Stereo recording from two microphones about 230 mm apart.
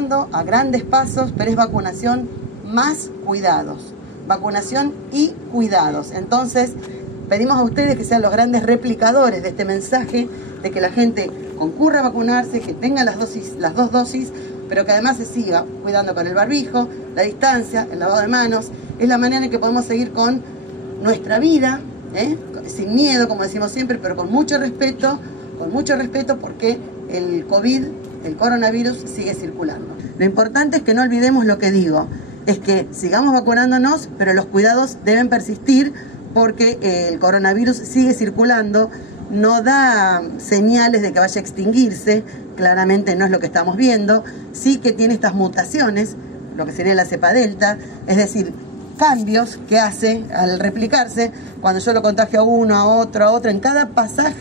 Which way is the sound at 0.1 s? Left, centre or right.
Right.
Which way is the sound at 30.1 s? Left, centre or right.
Left.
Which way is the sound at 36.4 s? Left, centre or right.
Left.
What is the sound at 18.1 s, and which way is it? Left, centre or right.
A woman's voice, right.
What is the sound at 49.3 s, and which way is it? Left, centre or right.
A woman's voice, right.